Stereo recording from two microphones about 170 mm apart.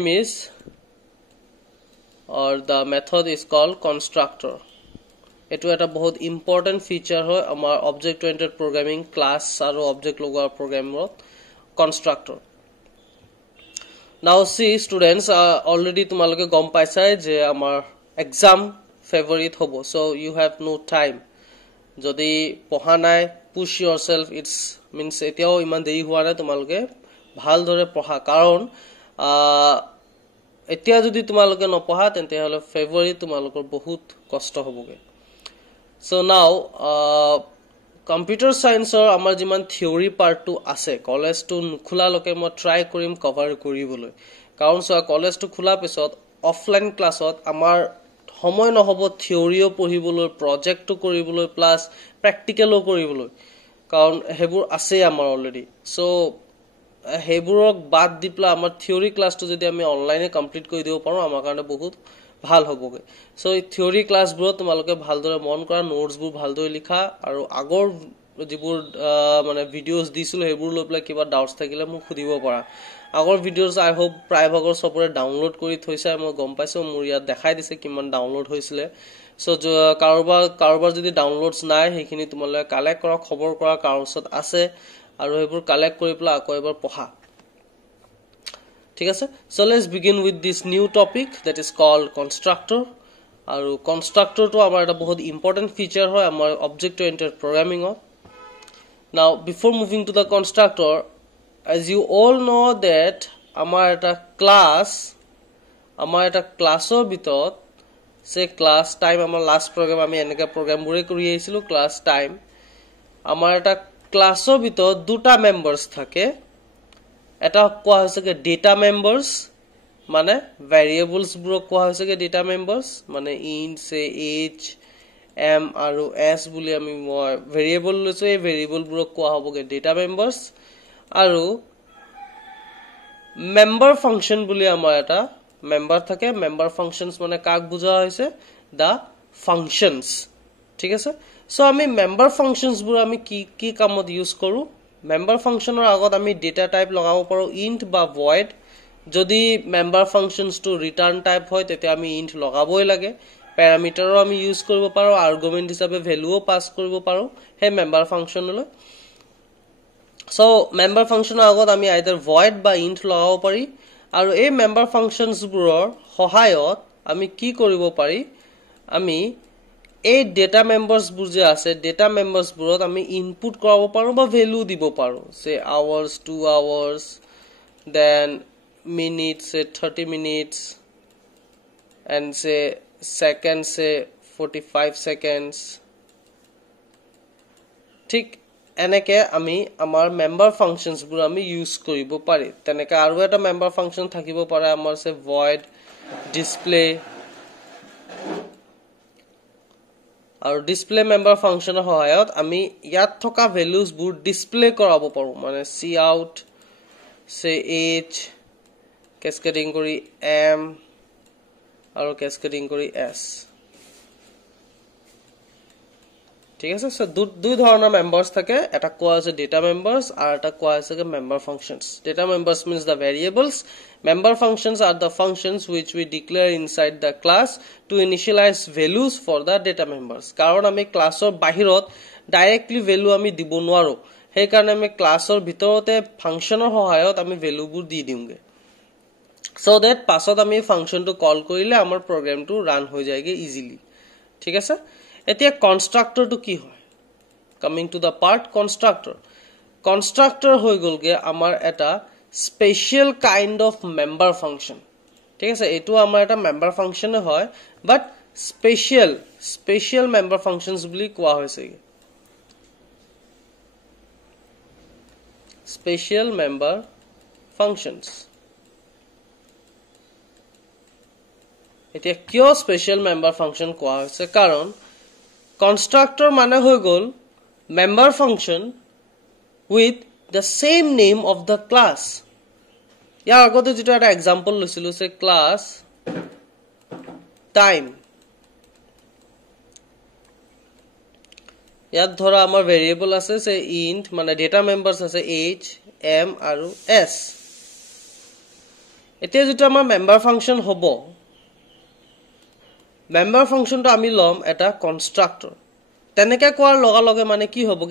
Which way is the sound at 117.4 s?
60° left (ahead or behind).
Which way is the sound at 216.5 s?
65° left (ahead or behind).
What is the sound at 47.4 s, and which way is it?
Speech, 65° left (ahead or behind).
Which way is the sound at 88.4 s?
65° left (ahead or behind).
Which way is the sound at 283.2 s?
65° left (ahead or behind).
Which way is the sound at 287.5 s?
65° left (ahead or behind).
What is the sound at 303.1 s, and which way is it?
A man's voice, 65° left (ahead or behind).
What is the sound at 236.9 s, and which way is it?
Speech, 65° left (ahead or behind).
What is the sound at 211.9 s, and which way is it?
A man's voice, 60° left (ahead or behind).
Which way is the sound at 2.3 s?
60° left (ahead or behind).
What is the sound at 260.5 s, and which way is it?
Speech, 65° left (ahead or behind).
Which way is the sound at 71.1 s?
60° left (ahead or behind).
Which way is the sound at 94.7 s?
60° left (ahead or behind).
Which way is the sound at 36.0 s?
60° left (ahead or behind).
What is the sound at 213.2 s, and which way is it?
Spray, 65° left (ahead or behind).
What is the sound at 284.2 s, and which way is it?
A man's voice, 65° left (ahead or behind).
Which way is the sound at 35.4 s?
65° left (ahead or behind).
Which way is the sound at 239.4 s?
60° left (ahead or behind).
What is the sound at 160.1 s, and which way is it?
Speech, 60° left (ahead or behind).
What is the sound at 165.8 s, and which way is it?
A man's voice, 65° left (ahead or behind).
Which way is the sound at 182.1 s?
65° left (ahead or behind).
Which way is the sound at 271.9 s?
65° left (ahead or behind).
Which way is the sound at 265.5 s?
65° left (ahead or behind).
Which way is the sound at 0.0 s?
60° left (ahead or behind).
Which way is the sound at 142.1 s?
60° left (ahead or behind).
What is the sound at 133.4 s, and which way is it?
Speech, 60° left (ahead or behind).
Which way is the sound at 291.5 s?
65° left (ahead or behind).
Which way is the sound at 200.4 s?
65° left (ahead or behind).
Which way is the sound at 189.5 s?
65° left (ahead or behind).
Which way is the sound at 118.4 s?
60° left (ahead or behind).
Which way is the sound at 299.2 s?
65° left (ahead or behind).